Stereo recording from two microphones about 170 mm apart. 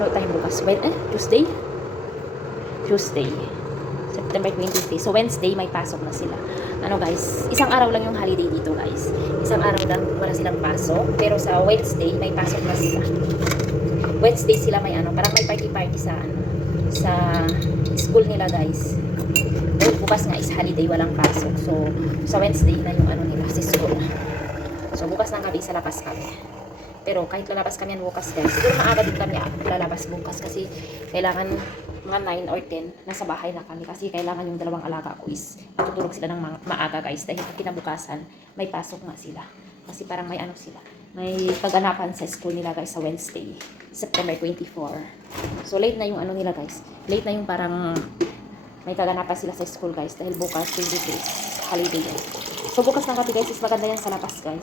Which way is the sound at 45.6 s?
20° left (ahead or behind).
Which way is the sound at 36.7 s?
10° left (ahead or behind).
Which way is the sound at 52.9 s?
15° left (ahead or behind).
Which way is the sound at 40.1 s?
15° left (ahead or behind).